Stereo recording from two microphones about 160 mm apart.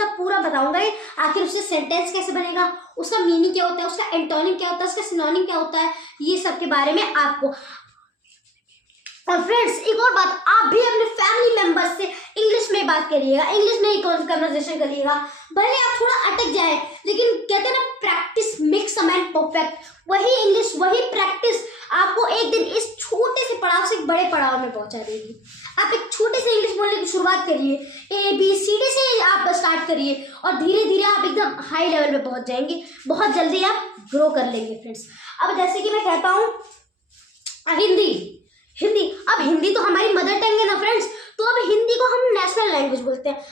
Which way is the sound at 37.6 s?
30° left (ahead or behind).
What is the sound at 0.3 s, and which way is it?
A woman's voice, 10° left (ahead or behind).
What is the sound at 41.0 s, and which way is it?
A woman's voice, 5° left (ahead or behind).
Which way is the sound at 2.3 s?
20° left (ahead or behind).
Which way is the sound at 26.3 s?
15° left (ahead or behind).